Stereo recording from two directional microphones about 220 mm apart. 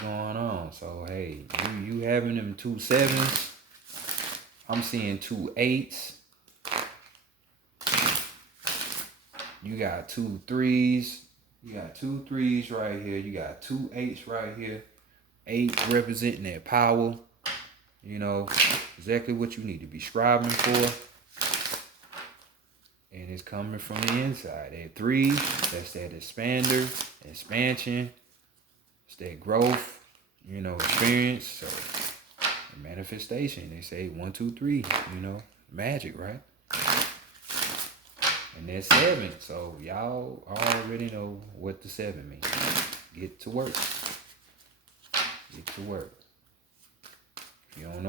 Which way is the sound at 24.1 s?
40° right (ahead or behind).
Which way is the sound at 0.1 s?
40° right (ahead or behind).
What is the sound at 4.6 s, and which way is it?
Speech, 40° right (ahead or behind).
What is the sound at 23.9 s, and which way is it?
Speech, 25° right (ahead or behind).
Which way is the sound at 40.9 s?
40° right (ahead or behind).